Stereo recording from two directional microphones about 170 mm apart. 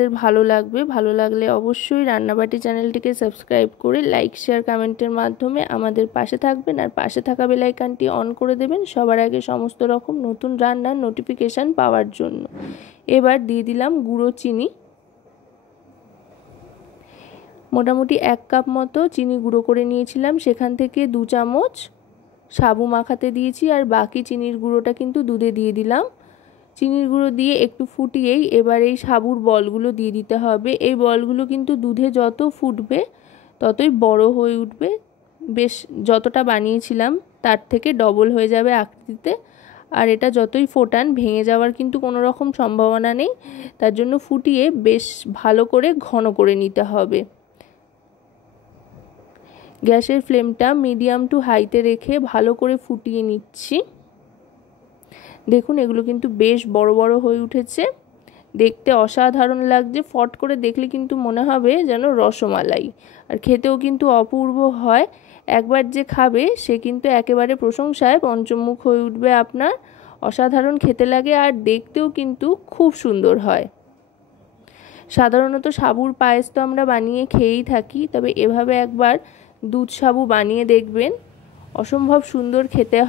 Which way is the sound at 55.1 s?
50° left (ahead or behind).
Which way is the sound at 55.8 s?
45° left (ahead or behind).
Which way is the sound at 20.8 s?
45° left (ahead or behind).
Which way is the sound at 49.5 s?
45° left (ahead or behind).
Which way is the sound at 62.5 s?
45° left (ahead or behind).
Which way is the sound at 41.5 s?
45° left (ahead or behind).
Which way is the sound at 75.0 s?
45° left (ahead or behind).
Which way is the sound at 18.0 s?
45° left (ahead or behind).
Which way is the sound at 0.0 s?
50° left (ahead or behind).